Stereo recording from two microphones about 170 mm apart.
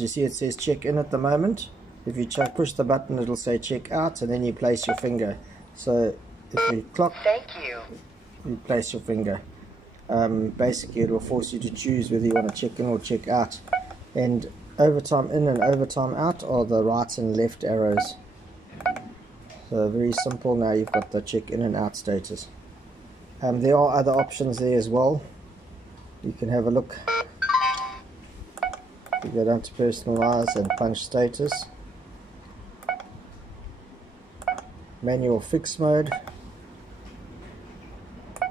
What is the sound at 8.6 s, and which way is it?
Speech, 15° right (ahead or behind).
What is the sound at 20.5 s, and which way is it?
Speech, 20° right (ahead or behind).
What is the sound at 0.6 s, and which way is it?
Speech, 15° right (ahead or behind).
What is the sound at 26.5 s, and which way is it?
Speech, 25° right (ahead or behind).